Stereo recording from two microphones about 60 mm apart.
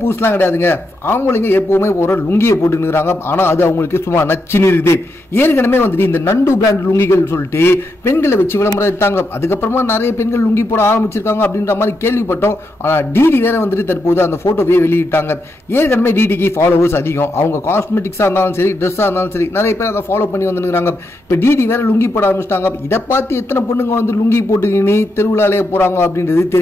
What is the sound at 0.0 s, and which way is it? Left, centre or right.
A man's voice, left.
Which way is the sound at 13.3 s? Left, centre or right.
Left.